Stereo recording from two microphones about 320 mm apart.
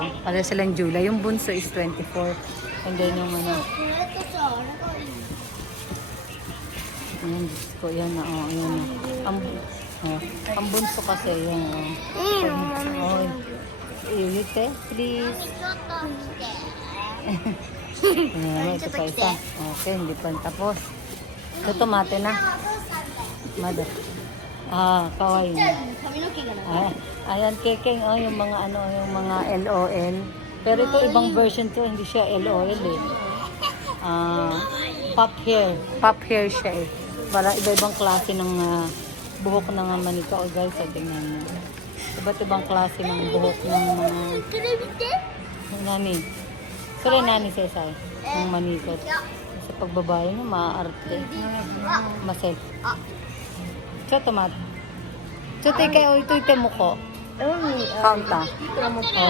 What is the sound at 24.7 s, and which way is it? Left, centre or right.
Speech, centre.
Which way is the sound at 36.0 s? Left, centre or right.
Centre.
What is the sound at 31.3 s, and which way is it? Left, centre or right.
Speech, centre.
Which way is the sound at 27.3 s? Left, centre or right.
Centre.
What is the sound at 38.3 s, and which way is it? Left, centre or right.
A woman's voice, centre.